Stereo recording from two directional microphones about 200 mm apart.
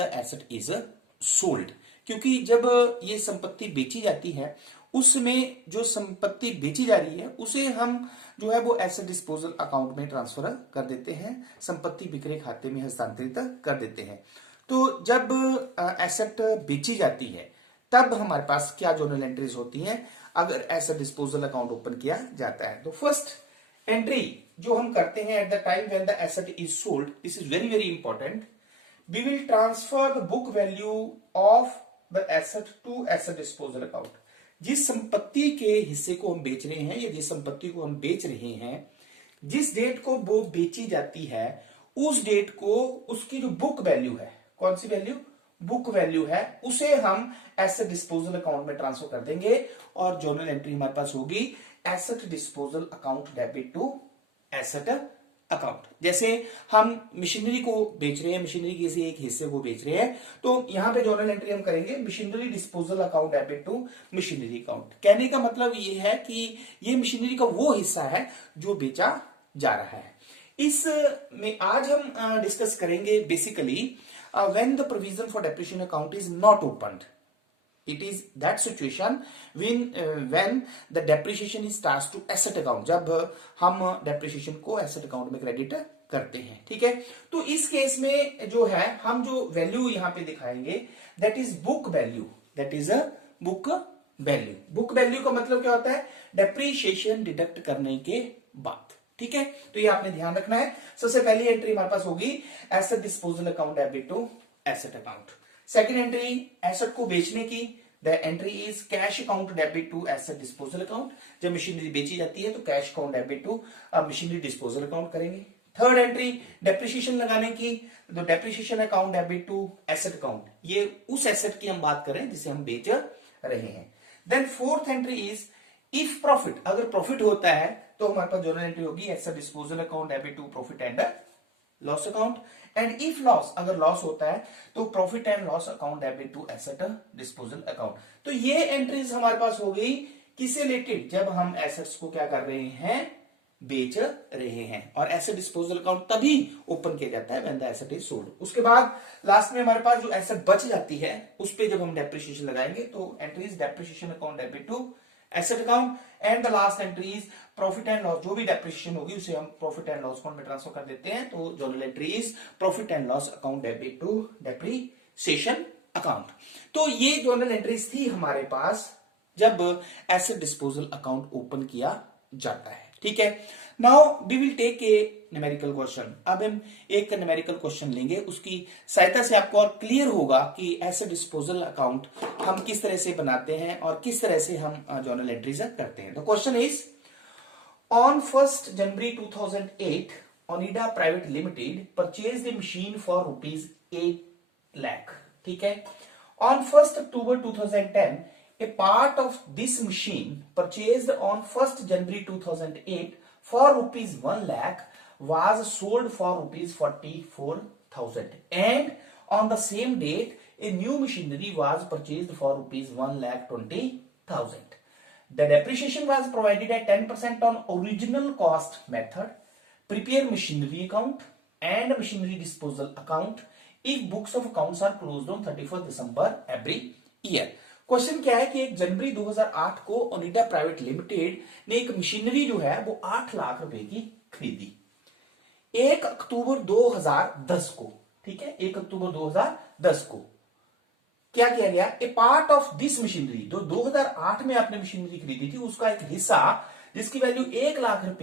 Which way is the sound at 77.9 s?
25° left (ahead or behind).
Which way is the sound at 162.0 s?
40° left (ahead or behind).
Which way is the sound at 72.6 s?
35° left (ahead or behind).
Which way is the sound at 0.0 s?
30° left (ahead or behind).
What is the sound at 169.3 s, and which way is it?
Speech, 35° left (ahead or behind).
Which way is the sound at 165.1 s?
40° left (ahead or behind).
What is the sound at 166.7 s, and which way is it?
Speech, 30° left (ahead or behind).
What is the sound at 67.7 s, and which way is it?
Speech, 25° left (ahead or behind).